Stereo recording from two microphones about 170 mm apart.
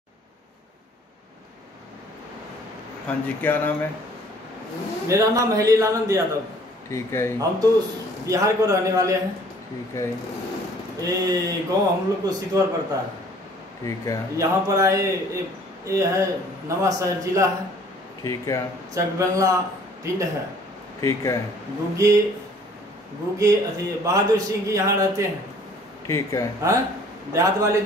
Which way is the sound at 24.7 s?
20° right (ahead or behind).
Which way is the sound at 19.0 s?
20° right (ahead or behind).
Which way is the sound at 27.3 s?
20° right (ahead or behind).